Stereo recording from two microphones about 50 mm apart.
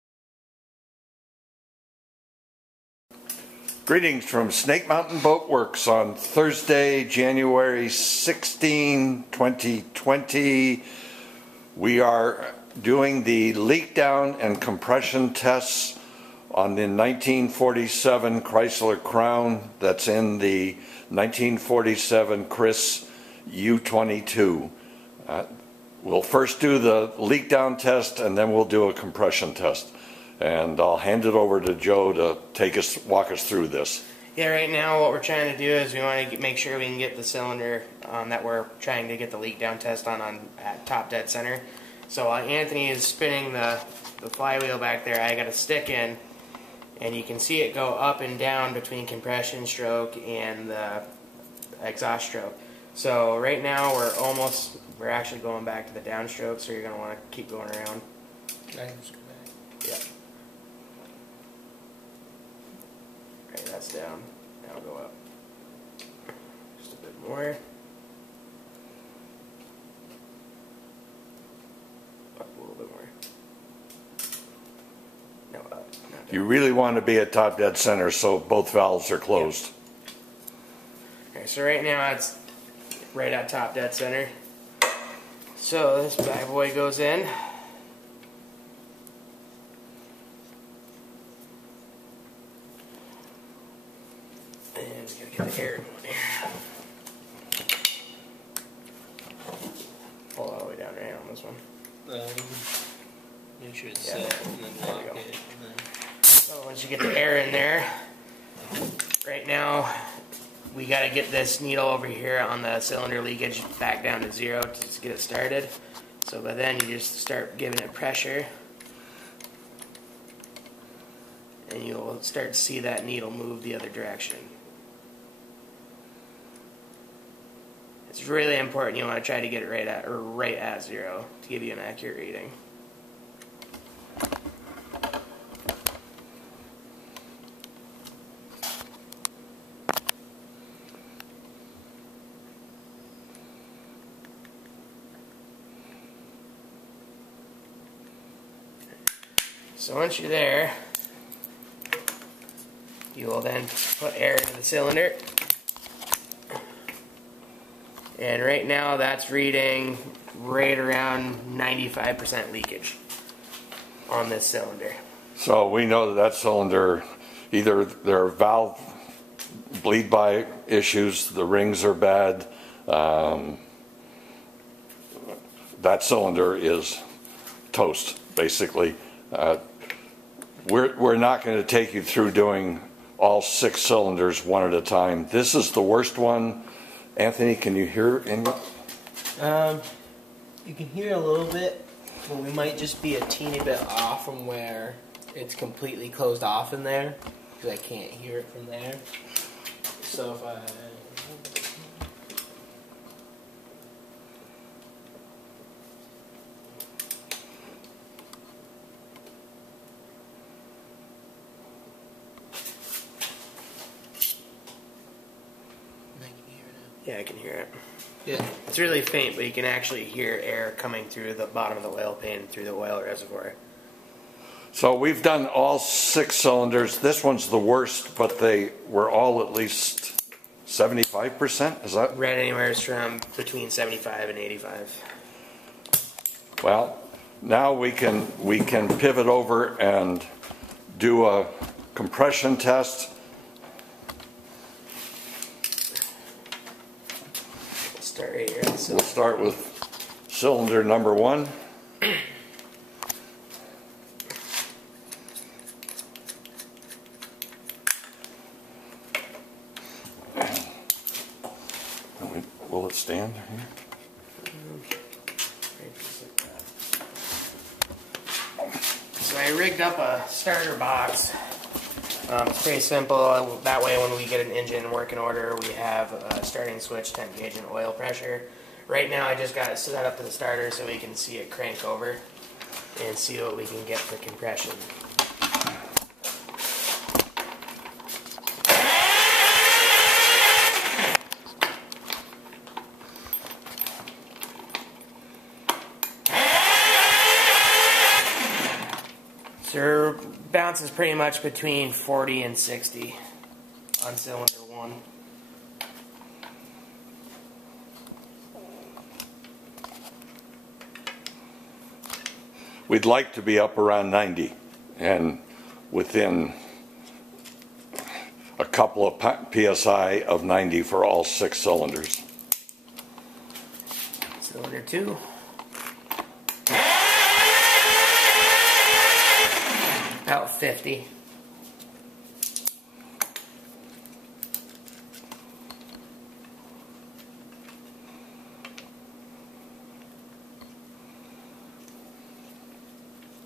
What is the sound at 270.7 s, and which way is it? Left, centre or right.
Speech, right.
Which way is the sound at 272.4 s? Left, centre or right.
Centre.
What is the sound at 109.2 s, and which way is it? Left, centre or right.
Speech, centre.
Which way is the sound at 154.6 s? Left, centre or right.
Left.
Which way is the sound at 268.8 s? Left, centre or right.
Centre.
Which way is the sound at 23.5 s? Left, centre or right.
Centre.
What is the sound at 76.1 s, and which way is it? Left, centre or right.
Speech, centre.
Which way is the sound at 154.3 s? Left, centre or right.
Centre.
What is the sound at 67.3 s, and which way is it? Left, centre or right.
Speech, left.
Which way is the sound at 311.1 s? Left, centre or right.
Centre.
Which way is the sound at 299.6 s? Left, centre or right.
Right.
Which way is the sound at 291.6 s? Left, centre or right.
Centre.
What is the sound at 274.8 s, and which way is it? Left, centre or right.
Speech, centre.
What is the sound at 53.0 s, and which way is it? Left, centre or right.
Mechanisms, left.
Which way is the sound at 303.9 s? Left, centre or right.
Centre.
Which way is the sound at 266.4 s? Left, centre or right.
Centre.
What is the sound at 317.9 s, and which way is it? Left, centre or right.
Speech, centre.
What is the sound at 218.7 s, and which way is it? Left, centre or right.
Speech, left.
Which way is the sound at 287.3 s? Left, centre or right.
Centre.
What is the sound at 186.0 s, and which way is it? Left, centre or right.
Speech, right.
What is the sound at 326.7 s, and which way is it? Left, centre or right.
Vehicle, centre.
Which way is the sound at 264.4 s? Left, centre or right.
Centre.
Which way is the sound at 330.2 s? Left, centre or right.
Right.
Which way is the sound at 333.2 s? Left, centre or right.
Centre.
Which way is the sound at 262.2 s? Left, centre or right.
Left.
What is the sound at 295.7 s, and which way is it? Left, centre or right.
Cutlery, right.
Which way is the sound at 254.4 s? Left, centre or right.
Right.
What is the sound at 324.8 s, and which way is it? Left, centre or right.
Speech, right.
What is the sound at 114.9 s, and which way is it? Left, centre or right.
Speech, left.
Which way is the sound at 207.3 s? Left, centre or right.
Centre.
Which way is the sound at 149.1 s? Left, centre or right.
Centre.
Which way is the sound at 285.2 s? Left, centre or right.
Centre.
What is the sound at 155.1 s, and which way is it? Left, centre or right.
Crumpling, centre.